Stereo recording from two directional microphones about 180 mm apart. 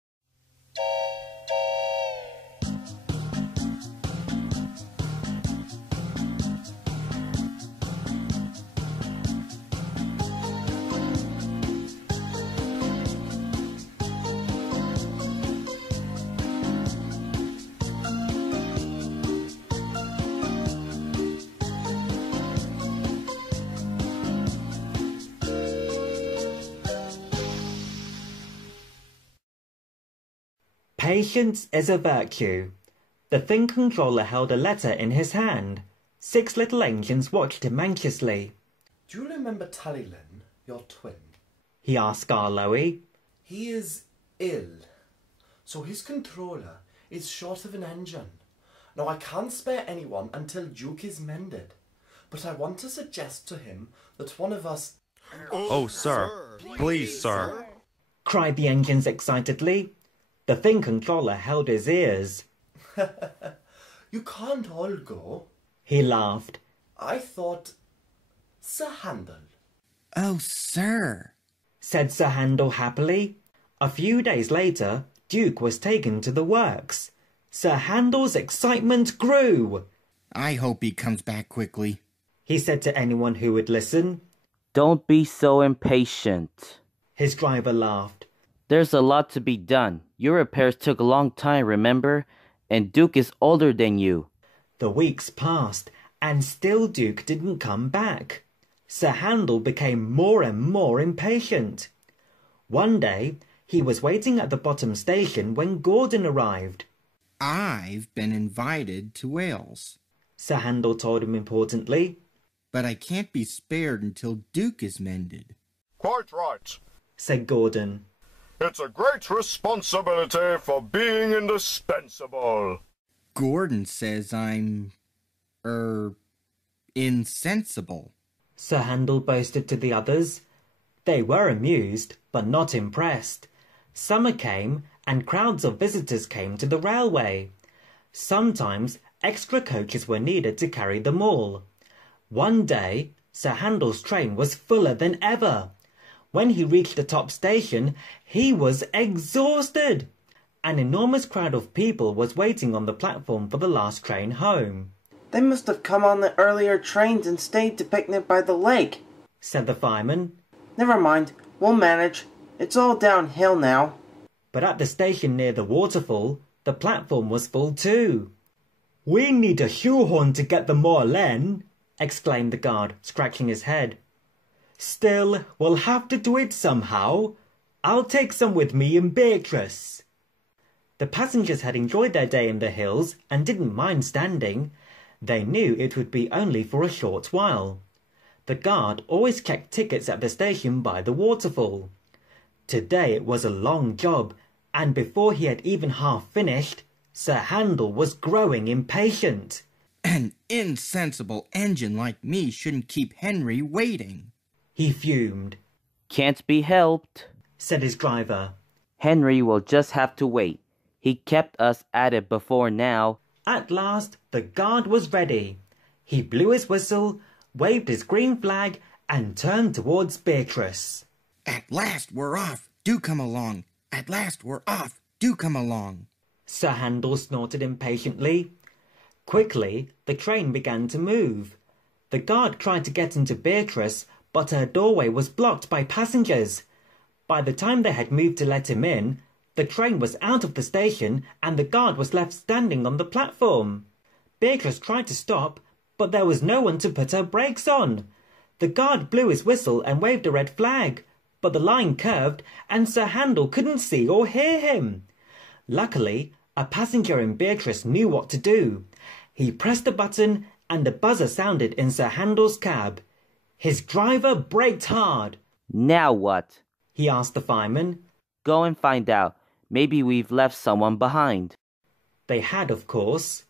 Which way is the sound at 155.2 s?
Centre (ahead or behind).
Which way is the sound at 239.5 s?
25° right (ahead or behind).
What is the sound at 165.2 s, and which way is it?
Speech, 20° right (ahead or behind).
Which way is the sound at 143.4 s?
20° right (ahead or behind).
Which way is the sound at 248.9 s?
25° right (ahead or behind).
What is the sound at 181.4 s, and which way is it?
Speech, 20° right (ahead or behind).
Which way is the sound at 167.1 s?
45° right (ahead or behind).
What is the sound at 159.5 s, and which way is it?
Speech, 40° right (ahead or behind).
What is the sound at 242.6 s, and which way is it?
Speech, 20° right (ahead or behind).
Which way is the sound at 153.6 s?
40° right (ahead or behind).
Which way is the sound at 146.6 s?
20° right (ahead or behind).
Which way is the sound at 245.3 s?
25° right (ahead or behind).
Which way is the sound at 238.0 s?
25° right (ahead or behind).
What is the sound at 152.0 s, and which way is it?
Speech, 40° right (ahead or behind).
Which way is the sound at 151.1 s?
25° right (ahead or behind).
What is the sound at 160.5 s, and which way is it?
Speech, centre (ahead or behind).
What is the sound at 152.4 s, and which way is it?
Speech, 20° right (ahead or behind).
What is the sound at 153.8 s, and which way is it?
Speech, 20° right (ahead or behind).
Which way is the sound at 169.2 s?
20° right (ahead or behind).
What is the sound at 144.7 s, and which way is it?
Speech, 40° right (ahead or behind).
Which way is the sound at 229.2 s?
25° right (ahead or behind).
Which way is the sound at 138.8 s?
25° right (ahead or behind).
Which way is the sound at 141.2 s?
45° right (ahead or behind).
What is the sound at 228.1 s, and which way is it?
Speech, 25° right (ahead or behind).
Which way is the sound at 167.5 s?
20° right (ahead or behind).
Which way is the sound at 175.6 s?
20° right (ahead or behind).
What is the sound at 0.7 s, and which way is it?
Music, 25° right (ahead or behind).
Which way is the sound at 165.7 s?
45° right (ahead or behind).